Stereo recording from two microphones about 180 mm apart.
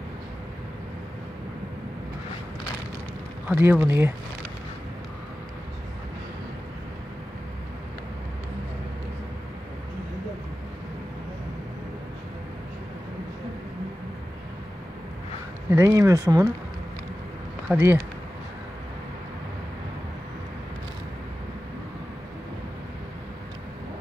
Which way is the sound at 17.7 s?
10° right (ahead or behind).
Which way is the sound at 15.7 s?
15° right (ahead or behind).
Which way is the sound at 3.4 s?
10° right (ahead or behind).